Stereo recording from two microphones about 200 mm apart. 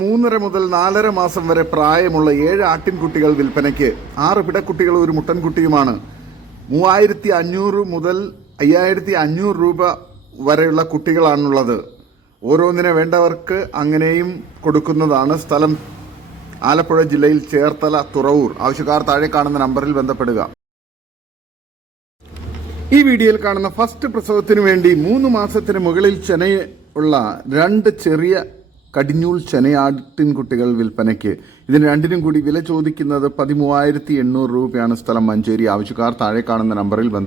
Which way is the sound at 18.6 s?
15° right (ahead or behind).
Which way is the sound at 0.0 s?
20° right (ahead or behind).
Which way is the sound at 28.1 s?
10° right (ahead or behind).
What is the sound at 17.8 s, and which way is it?
A man's voice, 20° right (ahead or behind).